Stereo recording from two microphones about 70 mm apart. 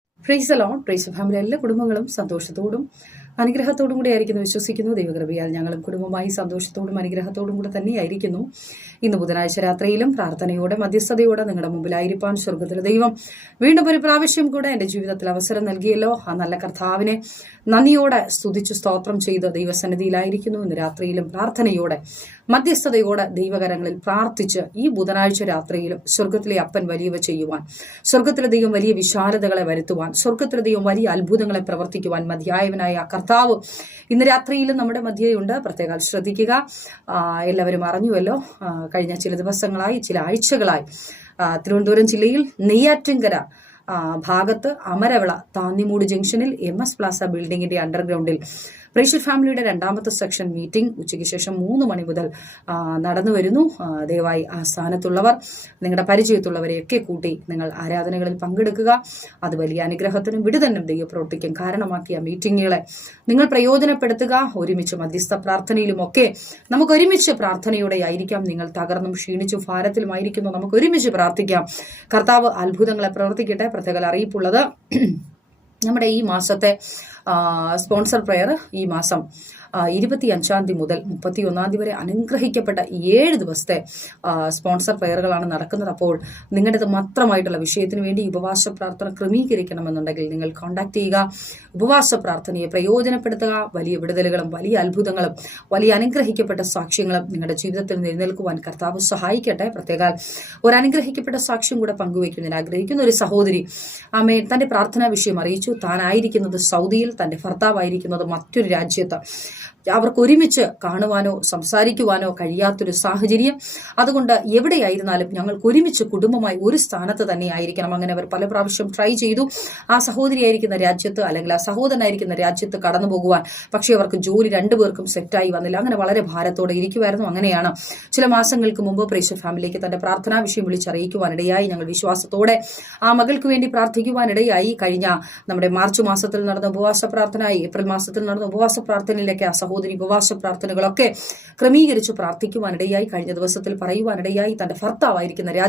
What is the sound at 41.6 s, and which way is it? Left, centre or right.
Speech, right.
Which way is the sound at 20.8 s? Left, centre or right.
Right.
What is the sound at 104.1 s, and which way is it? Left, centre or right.
A woman's voice, right.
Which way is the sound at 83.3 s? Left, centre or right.
Right.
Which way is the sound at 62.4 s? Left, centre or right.
Right.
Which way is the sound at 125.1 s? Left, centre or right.
Right.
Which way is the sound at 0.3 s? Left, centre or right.
Right.